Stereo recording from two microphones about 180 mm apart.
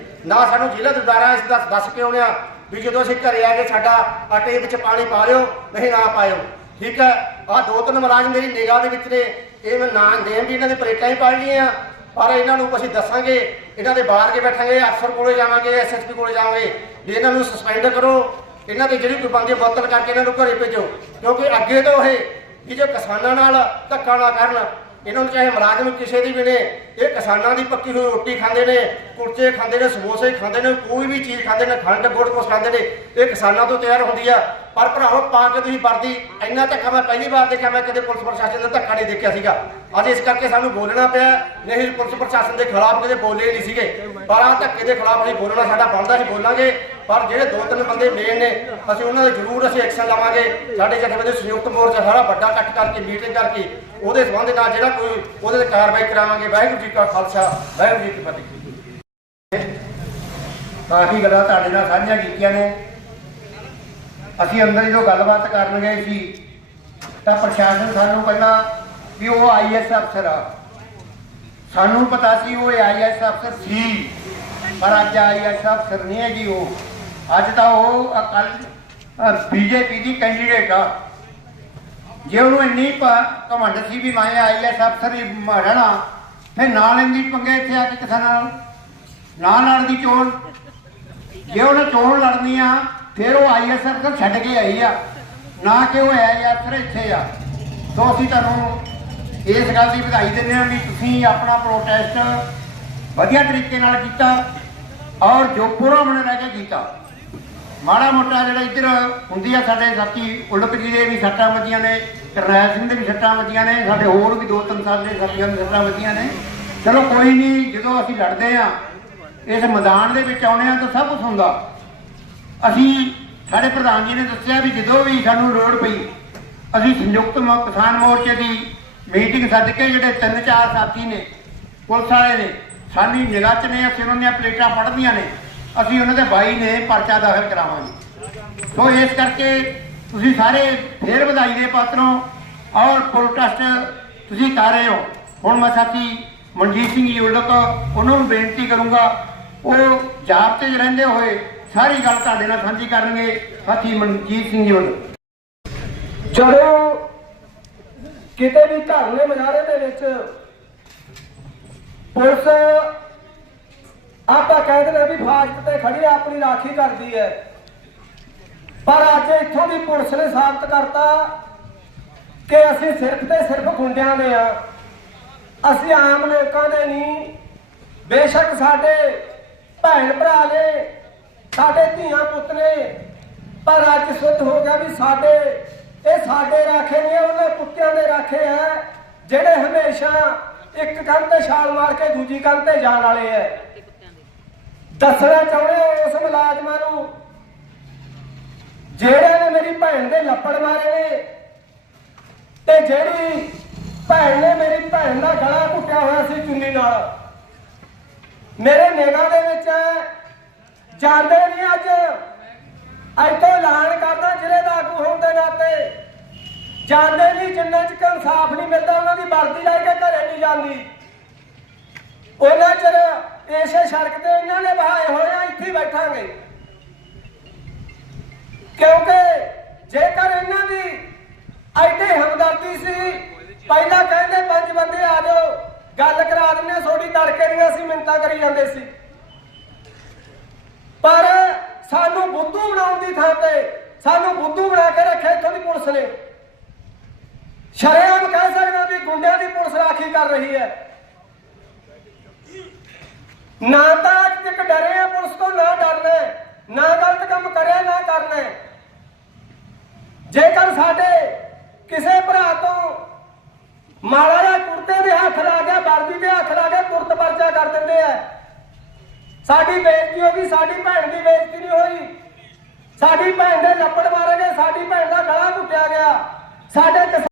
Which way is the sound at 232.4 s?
35° left (ahead or behind).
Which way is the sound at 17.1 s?
30° left (ahead or behind).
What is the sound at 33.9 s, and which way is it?
A man's voice, 30° left (ahead or behind).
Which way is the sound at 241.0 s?
30° left (ahead or behind).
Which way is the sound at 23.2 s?
30° left (ahead or behind).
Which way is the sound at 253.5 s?
35° left (ahead or behind).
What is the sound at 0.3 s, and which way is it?
A man's voice, 30° left (ahead or behind).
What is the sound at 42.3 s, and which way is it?
A man's voice, 30° left (ahead or behind).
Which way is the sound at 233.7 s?
30° left (ahead or behind).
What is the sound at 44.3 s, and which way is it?
A man's voice, 30° left (ahead or behind).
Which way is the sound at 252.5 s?
60° left (ahead or behind).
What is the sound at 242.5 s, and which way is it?
A man's voice, 30° left (ahead or behind).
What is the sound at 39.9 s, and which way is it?
A man's voice, 30° left (ahead or behind).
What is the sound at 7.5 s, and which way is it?
A man's voice, 30° left (ahead or behind).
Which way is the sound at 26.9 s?
30° left (ahead or behind).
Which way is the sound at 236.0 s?
30° left (ahead or behind).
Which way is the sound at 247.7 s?
35° left (ahead or behind).